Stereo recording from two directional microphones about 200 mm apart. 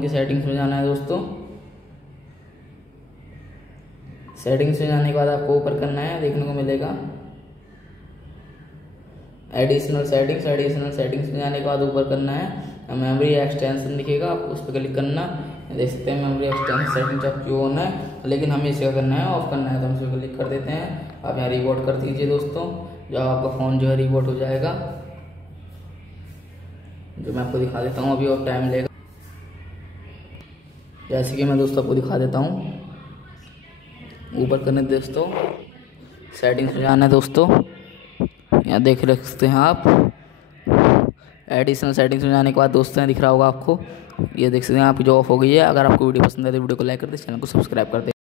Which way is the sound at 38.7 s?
55° left (ahead or behind).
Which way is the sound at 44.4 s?
60° left (ahead or behind).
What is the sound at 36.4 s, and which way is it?
Speech, 60° left (ahead or behind).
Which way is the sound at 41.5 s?
55° left (ahead or behind).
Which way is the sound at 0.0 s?
Centre (ahead or behind).